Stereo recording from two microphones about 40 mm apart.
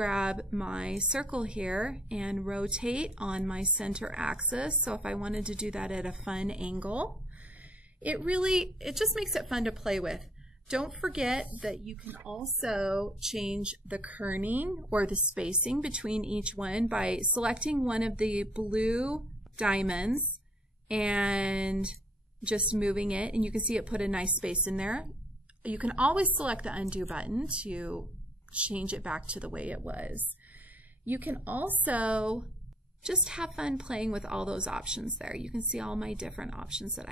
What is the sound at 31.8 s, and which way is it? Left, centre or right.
Speech, right.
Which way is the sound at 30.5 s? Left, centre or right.
Right.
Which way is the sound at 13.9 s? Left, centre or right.
Right.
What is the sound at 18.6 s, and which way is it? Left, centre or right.
A woman's voice, right.